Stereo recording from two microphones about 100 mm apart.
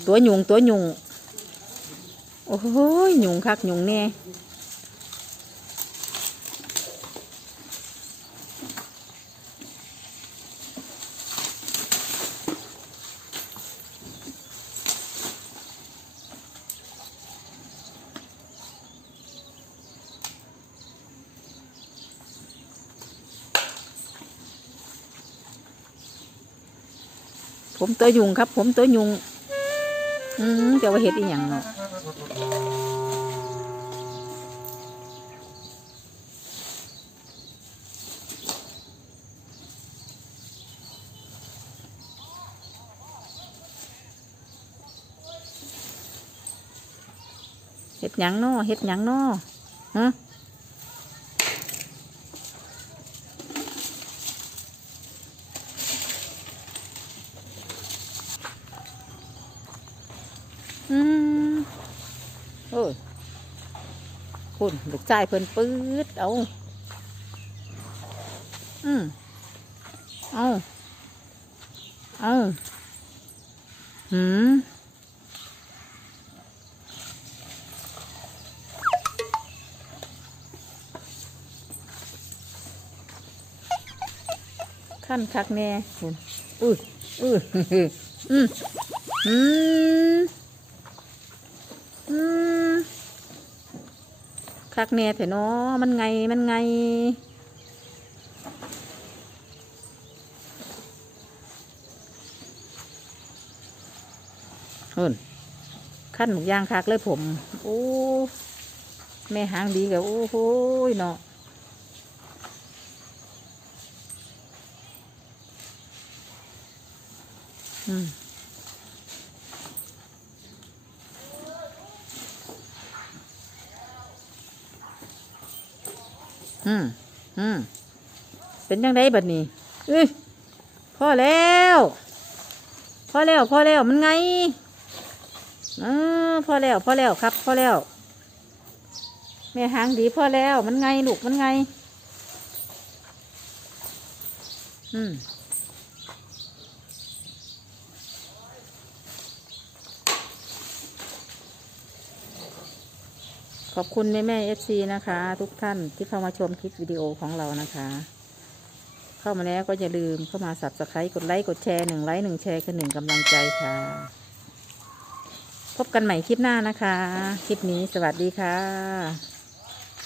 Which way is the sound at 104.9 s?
5° right (ahead or behind).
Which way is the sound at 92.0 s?
20° right (ahead or behind).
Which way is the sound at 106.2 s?
10° left (ahead or behind).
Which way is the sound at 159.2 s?
10° left (ahead or behind).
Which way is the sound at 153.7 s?
Centre (ahead or behind).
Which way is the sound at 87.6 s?
5° right (ahead or behind).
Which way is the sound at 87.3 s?
15° right (ahead or behind).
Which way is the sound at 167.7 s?
5° left (ahead or behind).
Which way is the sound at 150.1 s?
25° left (ahead or behind).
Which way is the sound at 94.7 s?
Centre (ahead or behind).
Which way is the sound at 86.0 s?
5° left (ahead or behind).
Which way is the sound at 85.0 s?
10° right (ahead or behind).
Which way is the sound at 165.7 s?
Centre (ahead or behind).